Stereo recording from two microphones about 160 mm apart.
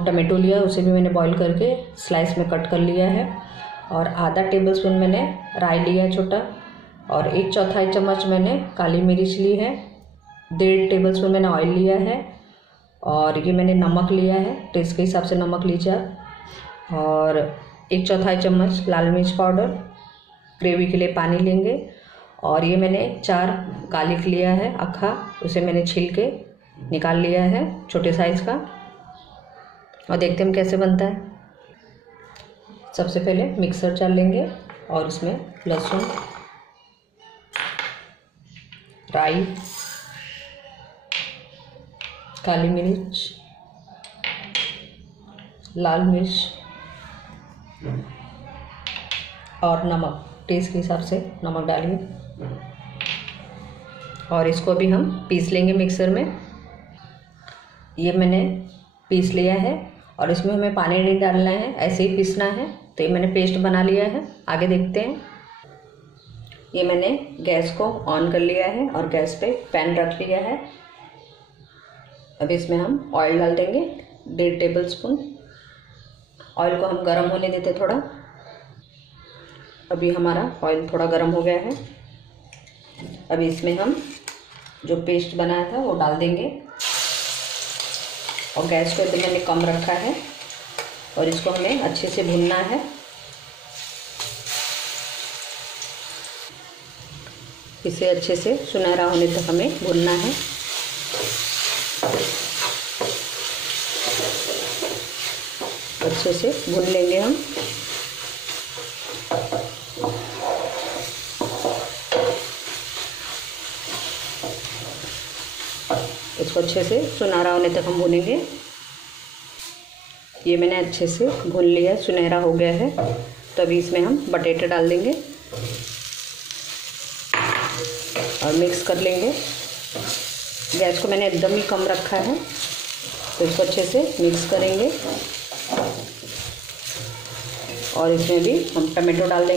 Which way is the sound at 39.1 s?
40° left (ahead or behind).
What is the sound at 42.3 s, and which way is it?
Speech, 35° left (ahead or behind).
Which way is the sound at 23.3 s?
15° left (ahead or behind).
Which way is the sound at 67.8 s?
20° left (ahead or behind).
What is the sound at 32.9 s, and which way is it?
A woman's voice, 25° left (ahead or behind).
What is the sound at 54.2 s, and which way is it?
A woman's voice, 5° left (ahead or behind).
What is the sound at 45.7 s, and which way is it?
Speech, 40° left (ahead or behind).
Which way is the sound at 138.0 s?
20° left (ahead or behind).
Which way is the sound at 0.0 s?
30° left (ahead or behind).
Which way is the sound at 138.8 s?
50° left (ahead or behind).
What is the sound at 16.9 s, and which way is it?
A woman's voice, 15° left (ahead or behind).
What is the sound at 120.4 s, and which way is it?
Speech, 15° left (ahead or behind).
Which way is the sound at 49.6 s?
45° left (ahead or behind).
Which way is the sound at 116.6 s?
20° left (ahead or behind).